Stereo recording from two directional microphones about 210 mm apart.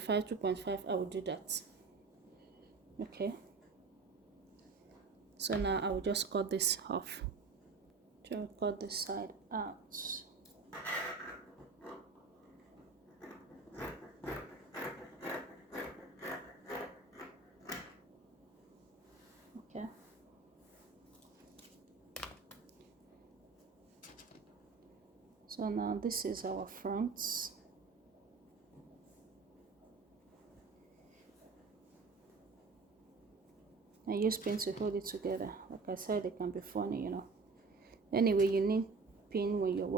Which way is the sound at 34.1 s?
45° right (ahead or behind).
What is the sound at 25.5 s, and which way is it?
Speech, 45° right (ahead or behind).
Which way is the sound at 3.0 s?
50° right (ahead or behind).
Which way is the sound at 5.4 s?
55° right (ahead or behind).